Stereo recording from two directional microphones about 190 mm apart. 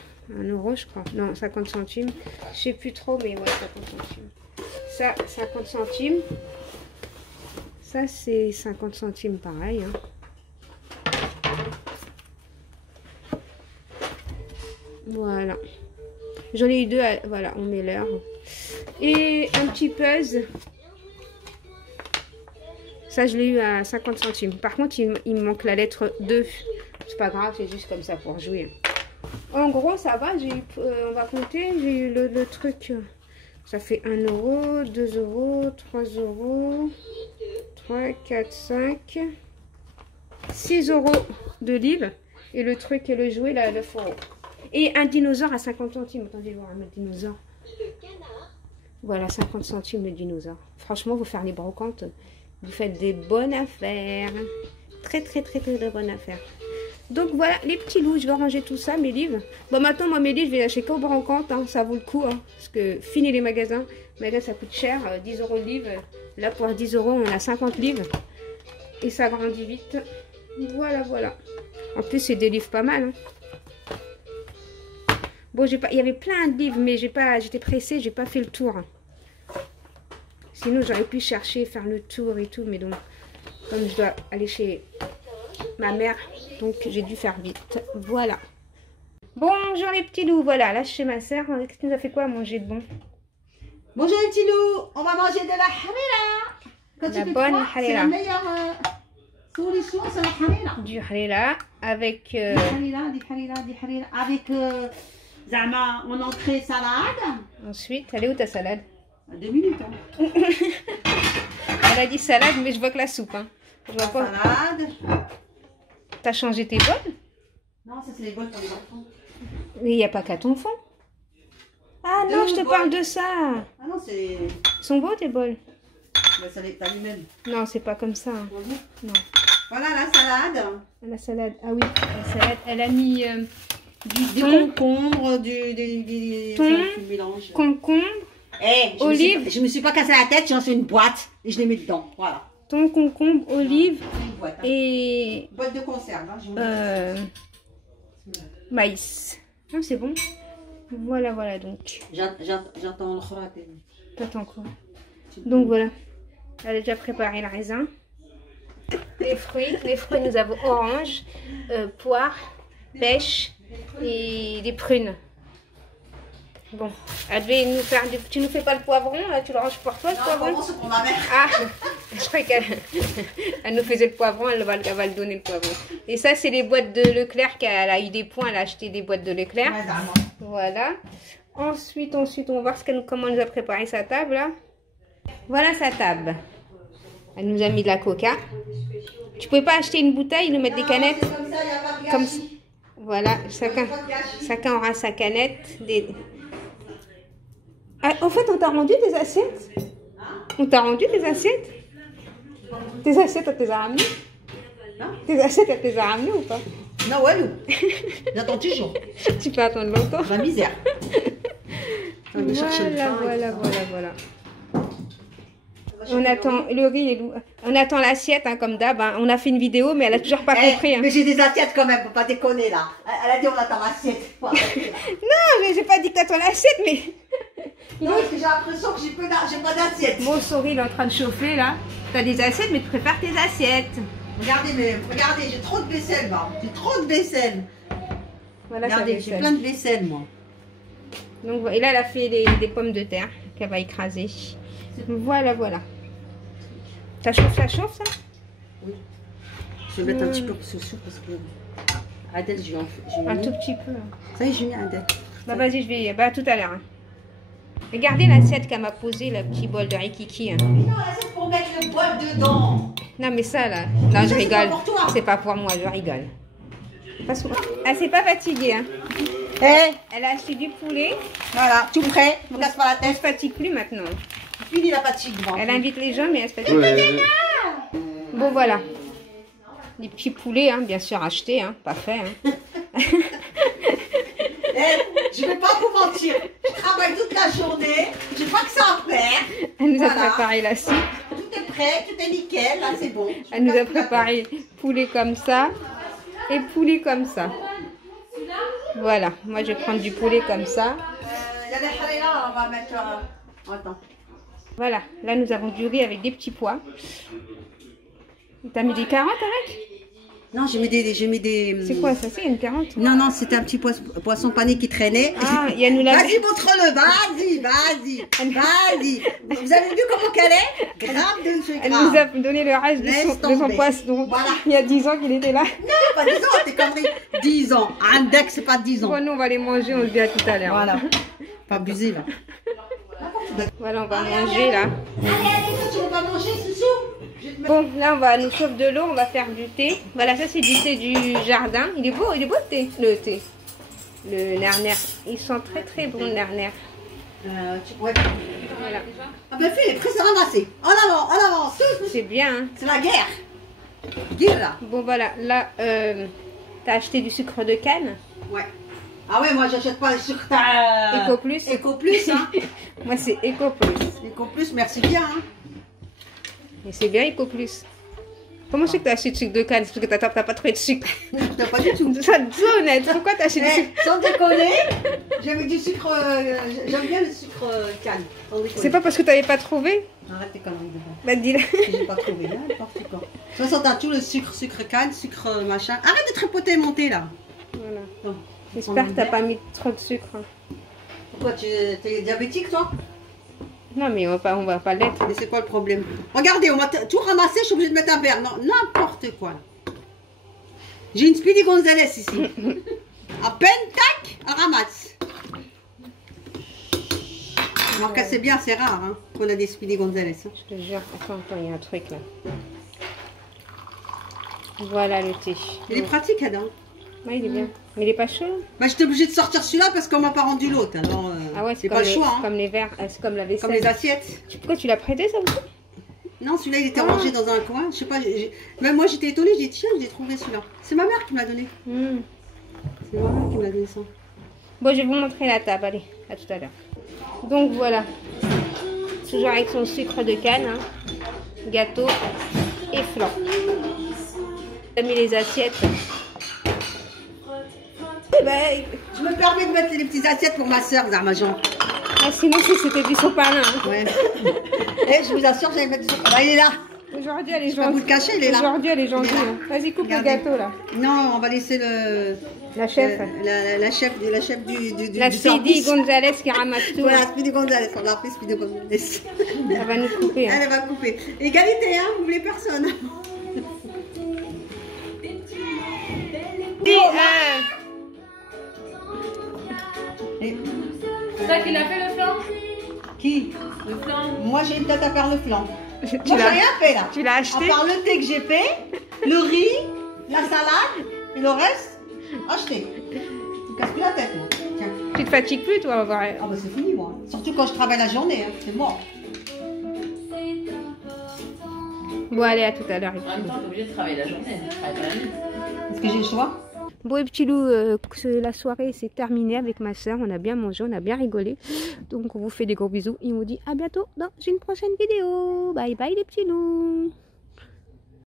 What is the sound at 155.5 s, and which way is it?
A woman's voice, centre (ahead or behind).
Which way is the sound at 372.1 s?
5° right (ahead or behind).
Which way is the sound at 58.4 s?
35° left (ahead or behind).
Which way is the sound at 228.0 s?
20° right (ahead or behind).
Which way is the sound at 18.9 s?
65° left (ahead or behind).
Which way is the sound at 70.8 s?
65° left (ahead or behind).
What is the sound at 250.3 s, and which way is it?
A woman's voice, 50° left (ahead or behind).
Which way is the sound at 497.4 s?
40° left (ahead or behind).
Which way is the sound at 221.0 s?
45° right (ahead or behind).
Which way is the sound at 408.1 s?
55° left (ahead or behind).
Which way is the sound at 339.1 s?
5° left (ahead or behind).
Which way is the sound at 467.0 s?
45° left (ahead or behind).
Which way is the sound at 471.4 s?
65° left (ahead or behind).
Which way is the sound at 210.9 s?
Centre (ahead or behind).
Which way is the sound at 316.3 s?
50° left (ahead or behind).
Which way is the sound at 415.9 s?
60° left (ahead or behind).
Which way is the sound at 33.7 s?
55° left (ahead or behind).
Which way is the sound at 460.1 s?
60° left (ahead or behind).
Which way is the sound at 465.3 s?
35° left (ahead or behind).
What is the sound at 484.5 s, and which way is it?
A woman's voice, 40° left (ahead or behind).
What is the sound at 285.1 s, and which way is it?
Chuckle, centre (ahead or behind).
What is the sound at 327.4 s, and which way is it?
Speech, 50° left (ahead or behind).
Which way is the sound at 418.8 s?
60° left (ahead or behind).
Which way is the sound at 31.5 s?
60° left (ahead or behind).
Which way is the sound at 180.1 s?
15° left (ahead or behind).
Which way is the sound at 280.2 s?
5° right (ahead or behind).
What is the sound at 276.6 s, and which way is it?
Speech, 35° right (ahead or behind).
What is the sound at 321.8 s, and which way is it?
A woman's voice, 5° right (ahead or behind).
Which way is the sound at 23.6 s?
50° left (ahead or behind).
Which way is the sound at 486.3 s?
45° left (ahead or behind).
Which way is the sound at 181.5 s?
15° right (ahead or behind).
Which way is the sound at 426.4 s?
55° left (ahead or behind).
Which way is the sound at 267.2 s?
15° right (ahead or behind).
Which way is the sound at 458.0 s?
50° left (ahead or behind).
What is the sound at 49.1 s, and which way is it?
A woman's voice, 35° left (ahead or behind).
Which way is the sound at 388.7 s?
10° right (ahead or behind).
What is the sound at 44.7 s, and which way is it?
Speech, 50° left (ahead or behind).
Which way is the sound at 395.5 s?
60° left (ahead or behind).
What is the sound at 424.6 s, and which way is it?
Speech, 5° right (ahead or behind).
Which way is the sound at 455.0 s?
50° left (ahead or behind).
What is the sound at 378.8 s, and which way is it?
Speech, 5° right (ahead or behind).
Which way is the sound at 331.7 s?
60° left (ahead or behind).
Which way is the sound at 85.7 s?
60° left (ahead or behind).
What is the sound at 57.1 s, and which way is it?
A woman's voice, 60° left (ahead or behind).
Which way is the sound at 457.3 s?
10° right (ahead or behind).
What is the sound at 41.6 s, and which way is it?
Speech, 45° left (ahead or behind).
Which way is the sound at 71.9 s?
45° left (ahead or behind).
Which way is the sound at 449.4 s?
45° left (ahead or behind).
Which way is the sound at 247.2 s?
5° left (ahead or behind).